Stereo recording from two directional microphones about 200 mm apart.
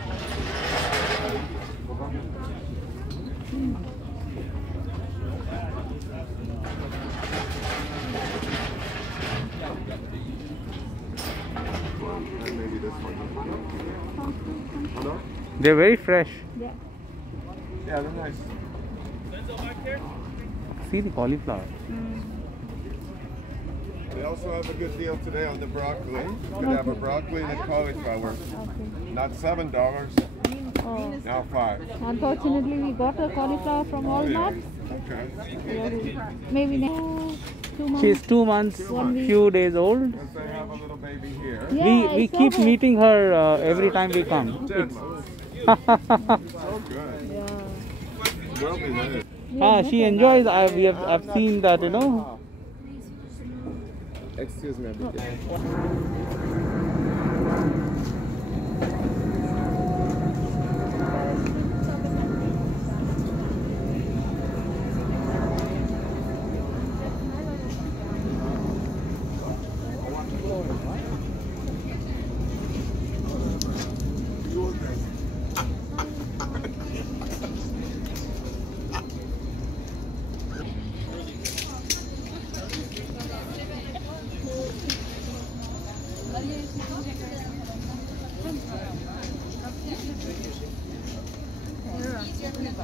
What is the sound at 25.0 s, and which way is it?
Speech, 40° right (ahead or behind).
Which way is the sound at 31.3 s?
30° right (ahead or behind).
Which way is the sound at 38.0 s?
20° right (ahead or behind).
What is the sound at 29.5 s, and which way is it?
Speech, 45° right (ahead or behind).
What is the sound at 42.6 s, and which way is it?
Speech, 35° right (ahead or behind).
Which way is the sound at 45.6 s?
20° right (ahead or behind).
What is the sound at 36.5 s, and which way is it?
Speech, 35° left (ahead or behind).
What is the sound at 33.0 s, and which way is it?
Speech, 35° left (ahead or behind).